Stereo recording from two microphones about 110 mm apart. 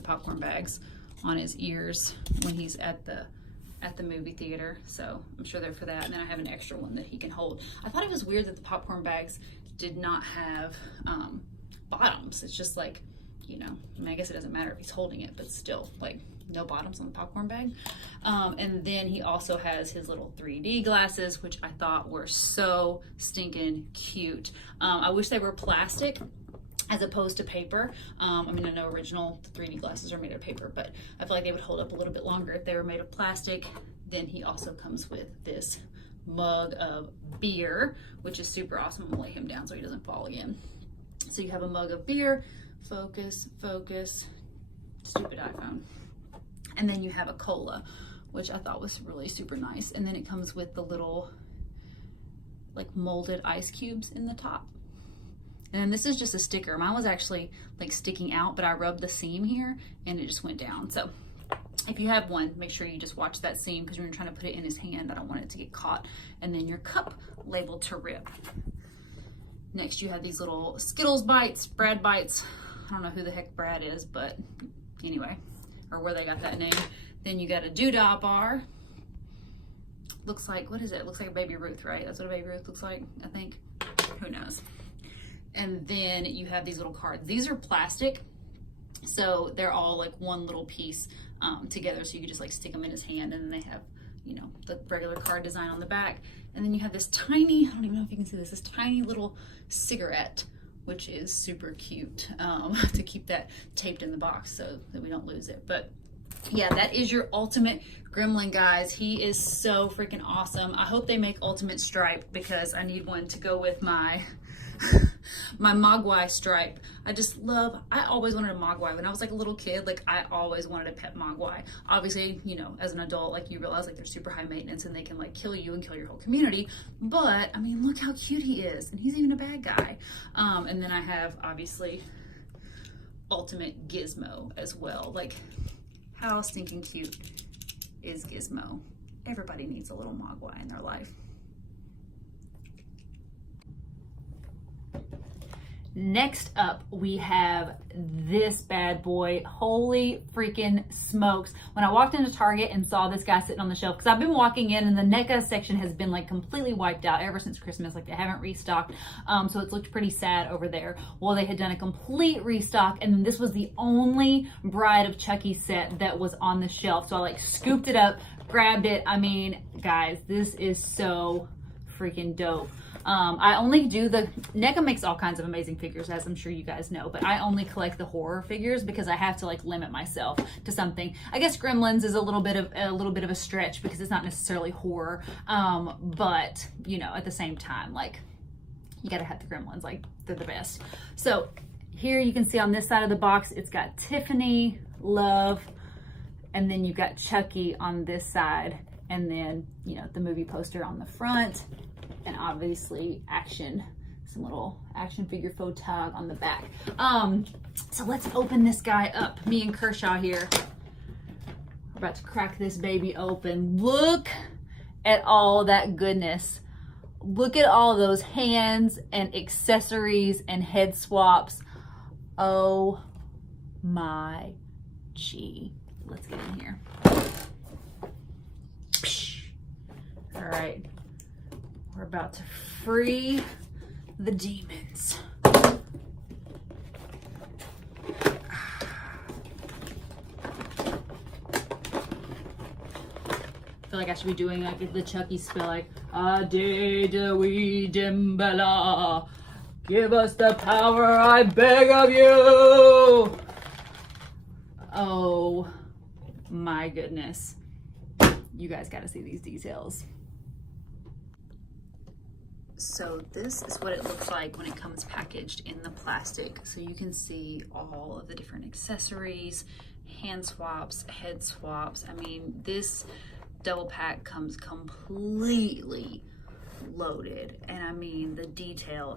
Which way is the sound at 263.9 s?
15° left (ahead or behind).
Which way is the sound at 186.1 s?
5° right (ahead or behind).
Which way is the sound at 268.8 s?
15° right (ahead or behind).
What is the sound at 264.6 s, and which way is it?
Speech, centre (ahead or behind).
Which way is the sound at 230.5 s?
5° left (ahead or behind).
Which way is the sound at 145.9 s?
10° right (ahead or behind).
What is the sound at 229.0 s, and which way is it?
Whip, centre (ahead or behind).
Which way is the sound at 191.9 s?
15° right (ahead or behind).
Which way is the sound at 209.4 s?
Centre (ahead or behind).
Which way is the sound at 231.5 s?
5° left (ahead or behind).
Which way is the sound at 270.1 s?
5° left (ahead or behind).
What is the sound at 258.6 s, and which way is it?
Speech, centre (ahead or behind).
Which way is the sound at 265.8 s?
20° left (ahead or behind).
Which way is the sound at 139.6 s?
25° left (ahead or behind).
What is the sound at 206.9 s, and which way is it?
Speech, centre (ahead or behind).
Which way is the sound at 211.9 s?
5° right (ahead or behind).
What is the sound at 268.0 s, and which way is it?
Speech, 5° left (ahead or behind).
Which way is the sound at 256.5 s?
Centre (ahead or behind).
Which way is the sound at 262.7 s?
30° left (ahead or behind).